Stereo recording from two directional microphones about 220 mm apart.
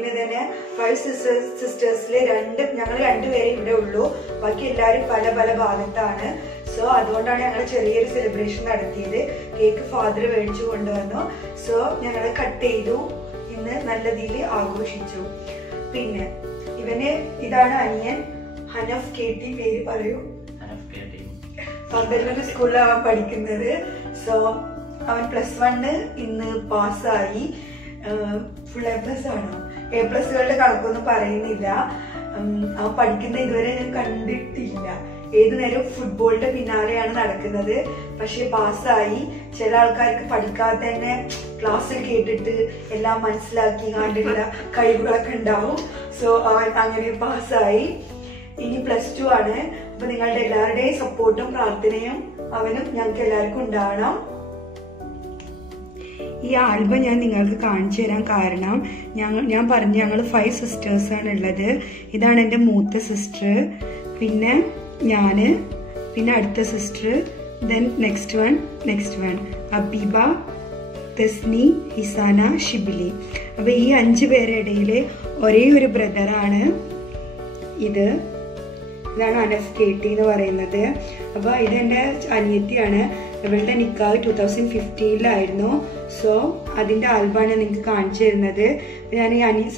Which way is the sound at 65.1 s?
35° left (ahead or behind).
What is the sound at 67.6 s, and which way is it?
A woman's voice, 45° left (ahead or behind).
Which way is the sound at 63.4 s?
30° left (ahead or behind).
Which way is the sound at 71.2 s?
45° left (ahead or behind).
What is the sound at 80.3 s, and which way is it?
A woman's voice, 45° left (ahead or behind).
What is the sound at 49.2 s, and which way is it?
A woman's voice, 20° left (ahead or behind).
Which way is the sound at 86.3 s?
45° left (ahead or behind).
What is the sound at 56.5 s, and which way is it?
A woman's voice, 35° left (ahead or behind).